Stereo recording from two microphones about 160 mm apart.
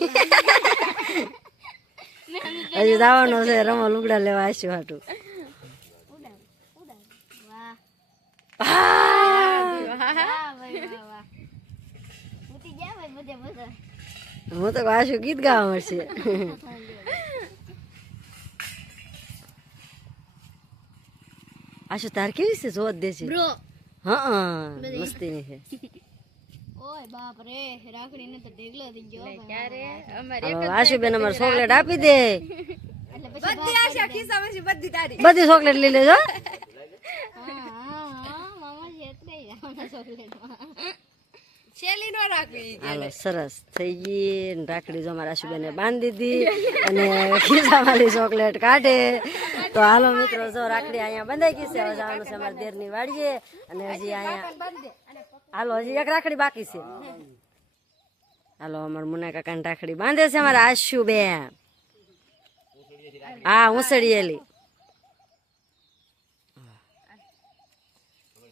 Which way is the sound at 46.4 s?
75° right (ahead or behind).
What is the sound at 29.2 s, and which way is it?
Speech, 65° right (ahead or behind).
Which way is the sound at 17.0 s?
45° right (ahead or behind).